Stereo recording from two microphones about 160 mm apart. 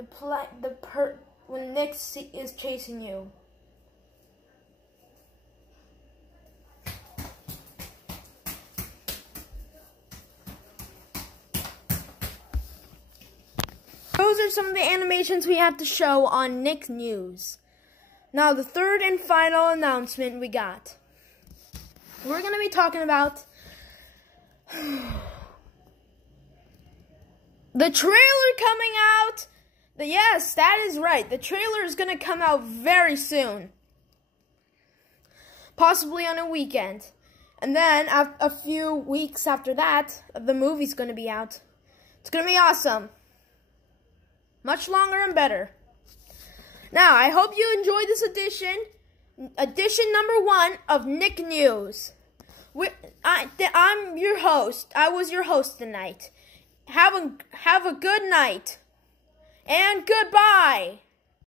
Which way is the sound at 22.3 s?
15° right (ahead or behind).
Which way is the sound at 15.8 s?
15° right (ahead or behind).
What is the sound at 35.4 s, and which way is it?
A woman's voice, 15° right (ahead or behind).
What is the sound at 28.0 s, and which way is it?
A woman's voice, 15° right (ahead or behind).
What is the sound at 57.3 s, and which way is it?
A woman's voice, 10° right (ahead or behind).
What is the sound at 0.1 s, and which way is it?
A woman's voice, 20° left (ahead or behind).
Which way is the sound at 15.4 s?
20° right (ahead or behind).